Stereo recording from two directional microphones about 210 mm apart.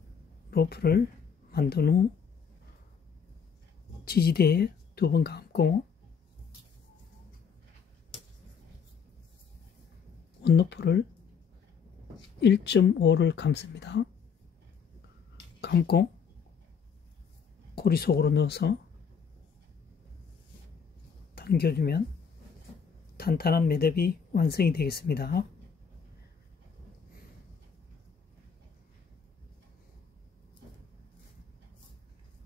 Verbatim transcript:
로프를 만든 후 지지대에 두 번 감고 원로프를 일 점 오를 감습니다. 감고 고리 속으로 넣어서 당겨주면 탄탄한 매듭이 완성이 되겠습니다.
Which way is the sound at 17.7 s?
50° left (ahead or behind).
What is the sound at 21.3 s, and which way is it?
Speech, 50° left (ahead or behind).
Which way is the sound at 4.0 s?
45° left (ahead or behind).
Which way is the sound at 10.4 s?
55° left (ahead or behind).